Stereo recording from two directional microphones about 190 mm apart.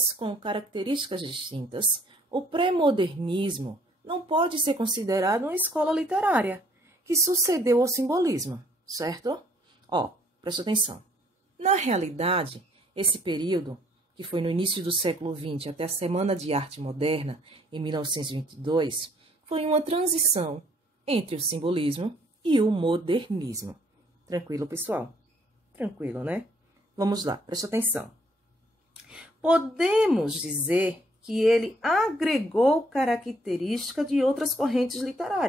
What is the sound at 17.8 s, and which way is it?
A woman's voice, 25° right (ahead or behind).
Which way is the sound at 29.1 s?
5° right (ahead or behind).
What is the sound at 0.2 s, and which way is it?
A woman's voice, 25° right (ahead or behind).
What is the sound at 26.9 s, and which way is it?
A woman's voice, 20° right (ahead or behind).